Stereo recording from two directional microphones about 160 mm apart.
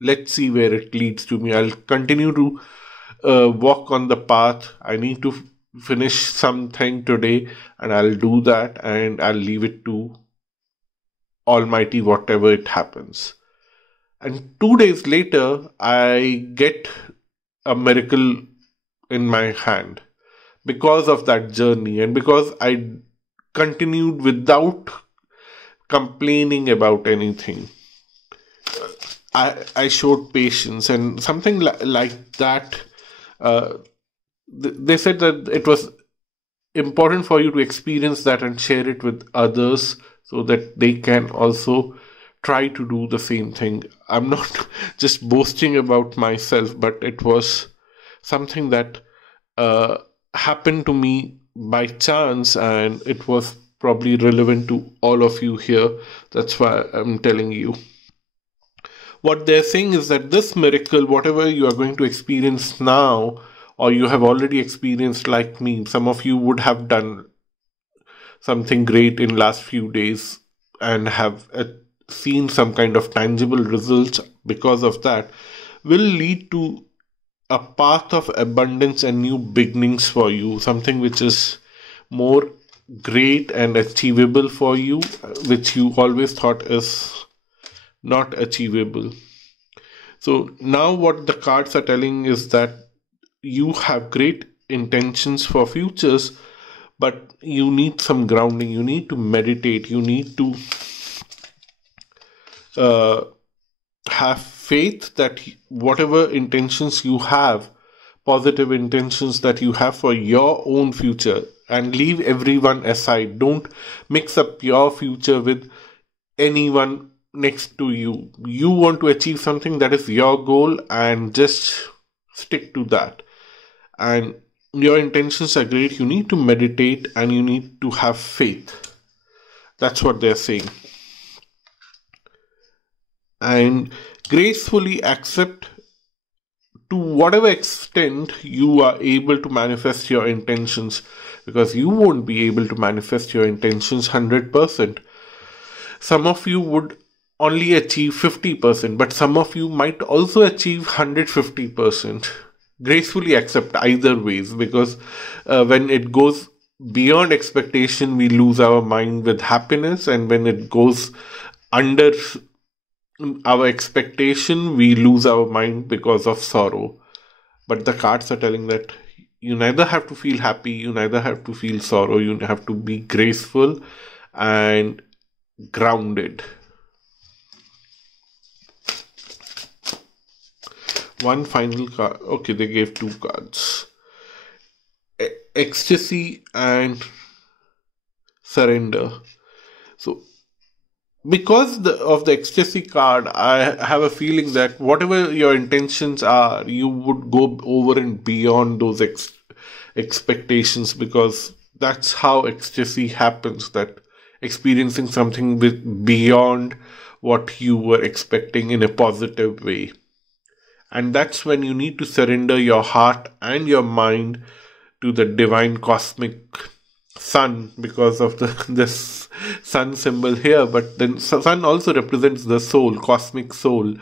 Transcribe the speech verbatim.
let's see where it leads to me. I'll continue to uh, walk on the path. I need to f- finish something today, and I'll do that, and I'll leave it to Almighty, whatever it happens. And two days later, I get a miracle in my hand because of that journey, and because I continued without complaining about anything. I I showed patience, and something li- like that. Uh, th- they said that it was important for you to experience that and share it with others so that they can also try to do the same thing. I'm not just boasting about myself, but it was something that uh, happened to me by chance, and it was probably relevant to all of you here. That's why I'm telling you. What they're saying is that this miracle, whatever you are going to experience now, or you have already experienced like me, some of you would have done something great in last few days and have uh, seen some kind of tangible results because of that, will lead to a path of abundance and new beginnings for you, something which is more great and achievable for you, which you always thought is not achievable. So now what the cards are telling is that you have great intentions for futures, but you need some grounding. You need to meditate. You need to uh, have faith that whatever intentions you have, positive intentions that you have for your own future, and leave everyone aside. Don't mix up your future with anyone next to you. You want to achieve something that is your goal, and just stick to that. And your intentions are great. You need to meditate and you need to have faith. That's what they're saying. And gracefully accept, to whatever extent you are able to manifest your intentions, because you won't be able to manifest your intentions one hundred percent. Some of you would only achieve fifty percent, but some of you might also achieve one hundred fifty percent. Gracefully accept either ways, because uh, when it goes beyond expectation, we lose our mind with happiness, and when it goes under our expectation, we lose our mind because of sorrow. But the cards are telling that you neither have to feel happy, you neither have to feel sorrow, you have to be graceful and grounded. One final card. Okay, they gave two cards. E- ecstasy and surrender. So, because the, of the ecstasy card, I have a feeling that whatever your intentions are, you would go over and beyond those ex- expectations, because that's how ecstasy happens, that experiencing something with beyond what you were expecting in a positive way. And that's when you need to surrender your heart and your mind to the divine cosmic sun, because of the this sun symbol here. But then sun also represents the soul, cosmic soul.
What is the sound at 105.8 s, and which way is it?
Speech, 55° left (ahead or behind).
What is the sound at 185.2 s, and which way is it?
Speech, 60° left (ahead or behind).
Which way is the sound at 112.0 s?
20° left (ahead or behind).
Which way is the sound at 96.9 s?
30° left (ahead or behind).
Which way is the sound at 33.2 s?
35° left (ahead or behind).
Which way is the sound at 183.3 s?
25° left (ahead or behind).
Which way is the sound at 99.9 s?
55° left (ahead or behind).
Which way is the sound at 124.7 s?
55° left (ahead or behind).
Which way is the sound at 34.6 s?
20° left (ahead or behind).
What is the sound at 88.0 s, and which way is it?
Speech, 60° left (ahead or behind).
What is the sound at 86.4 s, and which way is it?
Speech, 30° left (ahead or behind).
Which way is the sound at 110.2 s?
50° left (ahead or behind).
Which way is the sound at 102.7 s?
55° left (ahead or behind).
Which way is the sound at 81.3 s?
60° left (ahead or behind).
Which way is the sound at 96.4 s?
45° left (ahead or behind).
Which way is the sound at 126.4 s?
35° left (ahead or behind).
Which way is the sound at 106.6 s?
25° left (ahead or behind).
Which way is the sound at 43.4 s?
25° left (ahead or behind).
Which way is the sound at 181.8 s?
50° left (ahead or behind).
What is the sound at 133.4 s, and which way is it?
Speech, 55° left (ahead or behind).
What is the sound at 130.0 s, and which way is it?
Speech, 35° left (ahead or behind).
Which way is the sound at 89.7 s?
65° left (ahead or behind).